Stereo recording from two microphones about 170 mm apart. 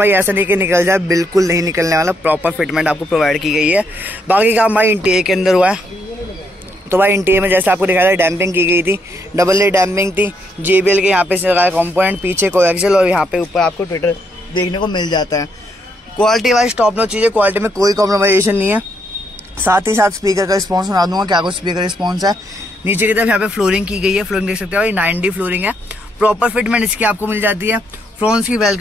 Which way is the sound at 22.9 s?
10° right (ahead or behind).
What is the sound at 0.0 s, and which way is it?
Music, 15° right (ahead or behind).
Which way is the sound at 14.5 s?
25° left (ahead or behind).